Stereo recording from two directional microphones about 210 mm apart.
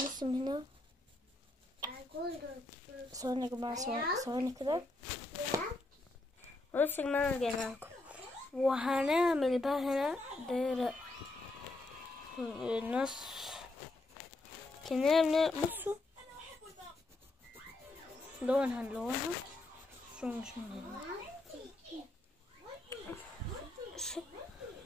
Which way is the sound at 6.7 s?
10° left (ahead or behind).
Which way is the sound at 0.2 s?
20° right (ahead or behind).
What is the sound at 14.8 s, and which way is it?
Speech, centre (ahead or behind).